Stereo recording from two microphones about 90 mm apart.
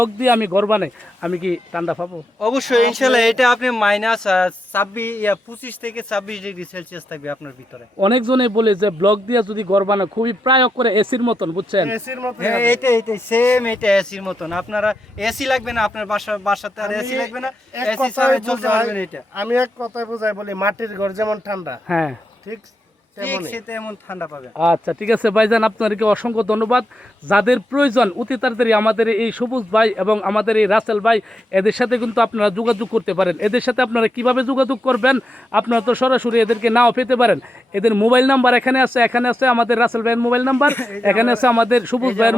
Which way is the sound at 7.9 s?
65° right (ahead or behind).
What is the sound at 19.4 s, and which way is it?
Speech, 25° right (ahead or behind).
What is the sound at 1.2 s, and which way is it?
Speech, centre (ahead or behind).